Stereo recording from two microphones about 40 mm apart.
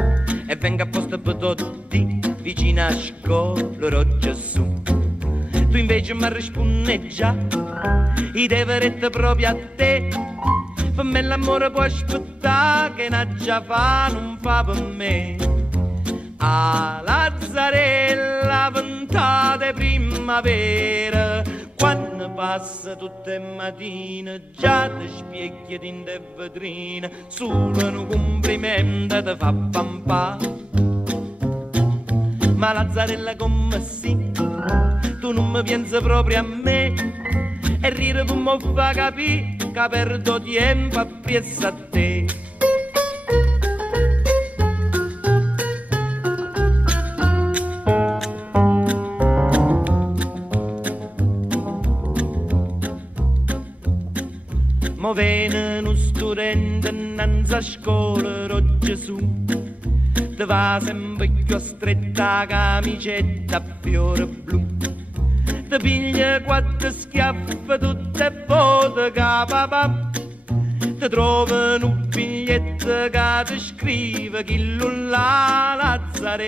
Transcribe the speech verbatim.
e venga apposta per tutti vicino a scuola roggia su. Tu invece mi rispondi già, i deveretti proprio a te. Fammi l'amore può aspettare che una già fa non fa per me. A Lazzarella ventate primavera, quando passa tutte le mattine già ti spieghi in te vetrine, solo un complimento ti fa pampà. Ma Lazzarella come sì, tu non mi pensi proprio a me, e ridere per mi fa capire che perdo tempo a pensare a te. Mo viene uno studente innanzi a scuola roggia su, ti va sempre più stretta camicetta a fiore blu, ti piglia quattro schiaffi tutte e volte che papà, ti trova un biglietto che ti scrive chi là Lazzarella.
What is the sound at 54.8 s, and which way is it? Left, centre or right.
Music, right.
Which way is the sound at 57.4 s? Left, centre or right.
Right.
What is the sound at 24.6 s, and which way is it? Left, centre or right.
Music, right.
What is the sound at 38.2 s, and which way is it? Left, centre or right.
Music, right.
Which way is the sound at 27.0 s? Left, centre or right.
Right.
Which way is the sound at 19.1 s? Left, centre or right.
Right.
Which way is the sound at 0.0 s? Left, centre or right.
Right.